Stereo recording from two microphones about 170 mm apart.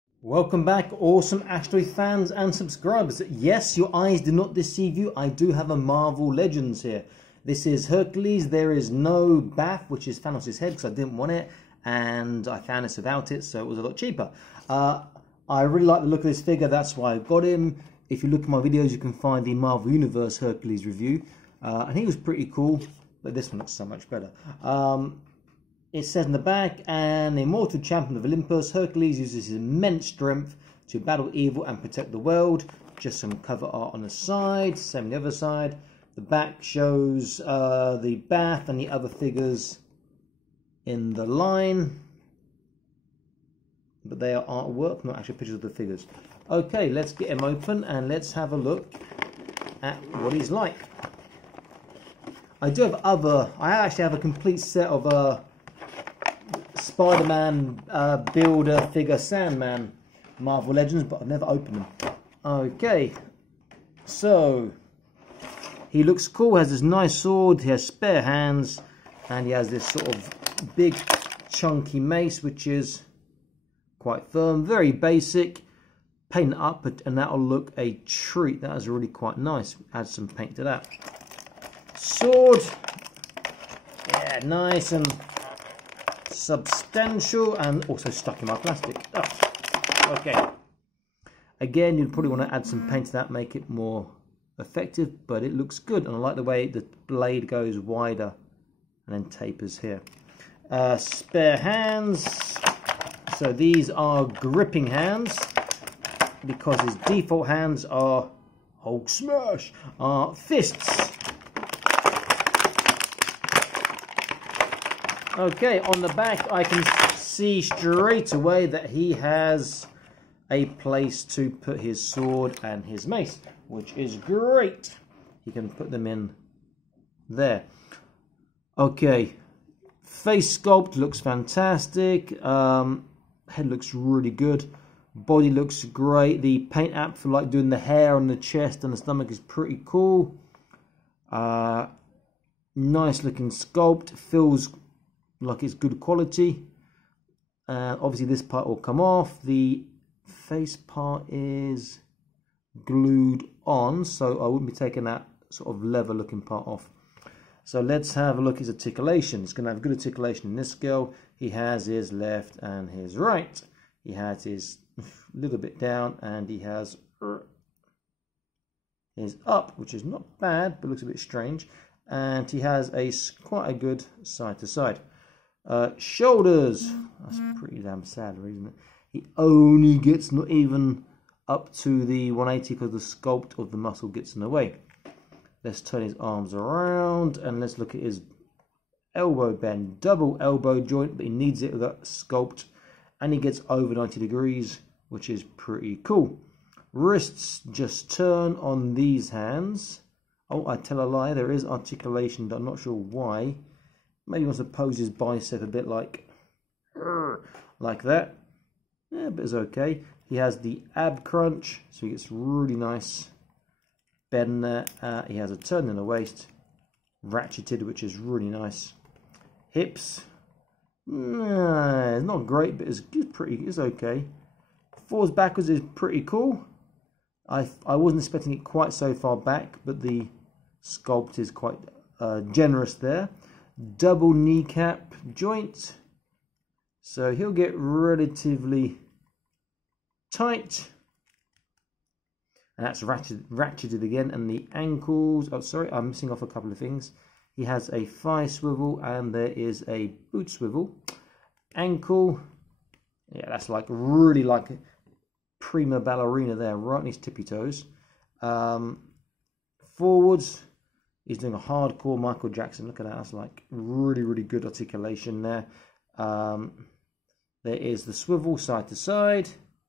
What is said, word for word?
Welcome back, awesome Asteroid fans and subscribers. Yes, your eyes do not deceive you. I do have a Marvel Legends here. This is Hercules. There is no bath, which is Thanos' head, because I didn't want it, and I found this without it, so it was a lot cheaper. Uh, I really like the look of this figure, that's why I got him. If you look at my videos, you can find the Marvel Universe Hercules review. Uh, and he was pretty cool, but this one looks so much better. Um, It says in the back, an immortal champion of Olympus, Hercules uses his immense strength to battle evil and protect the world. Just some cover art on the side, same on the other side. The back shows uh, the bath and the other figures in the line. But they are artwork, not actually pictures of the figures. Okay, let's get him open and let's have a look at what he's like. I do have other, I actually have a complete set of uh, Spider-Man uh, Builder figure Sandman Marvel Legends, but I've never opened them. Okay, so he looks cool, has this nice sword, he has spare hands, and he has this sort of big chunky mace which is quite firm, very basic. Paint it up and that'll look a treat. That is really quite nice. Add some paint to that. Sword, yeah, nice and substantial, and also stuck in my plastic. Oh, okay. Again, you'd probably want to add some paint to that, make it more effective, but it looks good, and I like the way the blade goes wider and then tapers here. Uh, spare hands. So these are gripping hands, because his default hands are Hulk smash, are fists. Okay, on the back I can see straight away that he has a place to put his sword and his mace, which is great. He can put them in there. Okay, face sculpt looks fantastic. Um, head looks really good. Body looks great. The paint app for like doing the hair on the chest and the stomach is pretty cool. Uh, nice looking sculpt. Feels like it's good quality. Uh, obviously this part will come off. The face part is glued on, so I wouldn't be taking that sort of leather looking part off. So let's have a look at his articulation. It's going to have good articulation in this girl. He has his left and his right. He has his little bit down, and he has his up, which is not bad but looks a bit strange. And he has a quite a good side to side. Uh, shoulders, that's pretty damn sad, isn't it? He only gets not even up to the one eighty because the sculpt of the muscle gets in the way. Let's turn his arms around and let's look at his elbow bend. Double elbow joint, but he needs it with that sculpt, and he gets over ninety degrees, which is pretty cool. Wrists just turn on these hands. Oh, I tell a lie, there is articulation, but I'm not sure why. Maybe he wants to pose his bicep a bit like, like that. Yeah, but it's okay. He has the ab crunch, so he gets really nice bend there. Uh, he has a turn in the waist, ratcheted, which is really nice. Hips, nah, it's not great, but it's, it's pretty, it's okay. Falls backwards is pretty cool. I I wasn't expecting it quite so far back, but the sculpt is quite uh, generous there. Double kneecap joint, so he'll get relatively tight, and that's ratcheted, ratcheted again. And the ankles, oh sorry, I'm missing off a couple of things. He has a thigh swivel and there is a boot swivel. Ankle, yeah, that's like really like a prima ballerina there, right on his tippy toes. Um, forwards, he's doing a hardcore Michael Jackson. Look at that. That's like really, really good articulation there. Um, there is the swivel side to side.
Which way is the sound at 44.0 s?
10° left (ahead or behind).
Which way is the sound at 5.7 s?
25° left (ahead or behind).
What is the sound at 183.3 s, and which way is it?
Speech, 10° left (ahead or behind).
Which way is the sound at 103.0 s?
10° left (ahead or behind).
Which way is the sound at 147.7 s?
10° left (ahead or behind).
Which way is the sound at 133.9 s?
25° left (ahead or behind).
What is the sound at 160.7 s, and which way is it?
Speech, 30° left (ahead or behind).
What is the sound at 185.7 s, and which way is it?
Speech, 25° left (ahead or behind).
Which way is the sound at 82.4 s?
20° left (ahead or behind).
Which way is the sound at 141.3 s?
15° left (ahead or behind).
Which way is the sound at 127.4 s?
15° left (ahead or behind).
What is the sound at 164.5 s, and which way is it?
Speech, 30° left (ahead or behind).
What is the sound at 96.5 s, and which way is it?
Speech, 5° left (ahead or behind).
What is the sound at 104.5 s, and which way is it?
Speech, 5° left (ahead or behind).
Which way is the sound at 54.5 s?
25° left (ahead or behind).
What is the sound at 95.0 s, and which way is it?
Speech, 10° left (ahead or behind).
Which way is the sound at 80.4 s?
5° left (ahead or behind).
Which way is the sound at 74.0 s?
15° left (ahead or behind).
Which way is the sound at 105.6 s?
20° left (ahead or behind).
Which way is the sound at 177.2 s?
20° left (ahead or behind).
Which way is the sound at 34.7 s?
15° left (ahead or behind).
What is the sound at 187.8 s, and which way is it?
Speech, 10° left (ahead or behind).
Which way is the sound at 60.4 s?
30° left (ahead or behind).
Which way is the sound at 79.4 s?
30° left (ahead or behind).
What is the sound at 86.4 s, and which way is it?
Speech, 20° left (ahead or behind).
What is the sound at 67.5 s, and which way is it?
Speech, 10° left (ahead or behind).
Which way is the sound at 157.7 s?
10° left (ahead or behind).